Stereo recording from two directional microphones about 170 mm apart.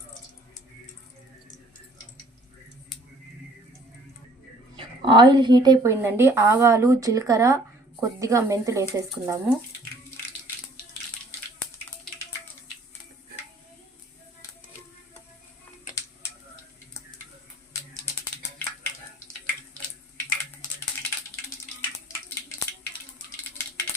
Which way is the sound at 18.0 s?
10° left (ahead or behind).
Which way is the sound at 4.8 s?
30° right (ahead or behind).